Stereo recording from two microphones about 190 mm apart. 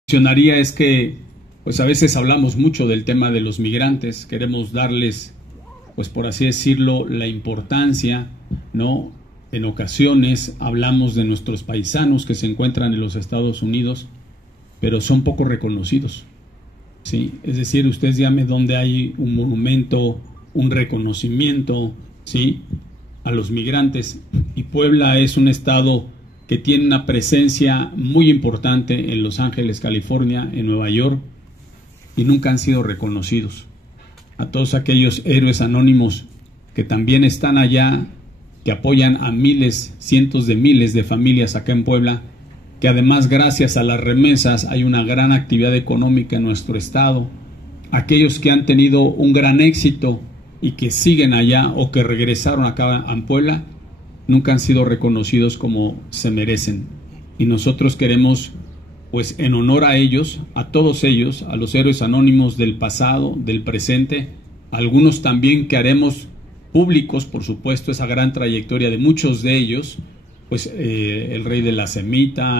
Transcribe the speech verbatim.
mencionaría es que pues a veces hablamos mucho del tema de los migrantes, queremos darles, pues por así decirlo, la importancia, ¿no? En ocasiones hablamos de nuestros paisanos que se encuentran en los Estados Unidos, pero son poco reconocidos, ¿sí? Es decir, usted llame donde hay un monumento, un reconocimiento, ¿sí?, a los migrantes, y Puebla es un estado que tiene una presencia muy importante en Los Ángeles, California, en Nueva York, y nunca han sido reconocidos. A todos aquellos héroes anónimos que también están allá, que apoyan a miles, cientos de miles de familias acá en Puebla, que además gracias a las remesas hay una gran actividad económica en nuestro estado, aquellos que han tenido un gran éxito y que siguen allá o que regresaron acá a Puebla, nunca han sido reconocidos como se merecen. Y nosotros queremos, pues en honor a ellos, a todos ellos, a los héroes anónimos del pasado, del presente, algunos también que haremos públicos, por supuesto, esa gran trayectoria de muchos de ellos, pues eh, el Rey de la Semita,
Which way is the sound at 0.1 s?
60° left (ahead or behind).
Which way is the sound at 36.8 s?
60° left (ahead or behind).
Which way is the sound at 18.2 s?
60° left (ahead or behind).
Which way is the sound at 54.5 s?
60° left (ahead or behind).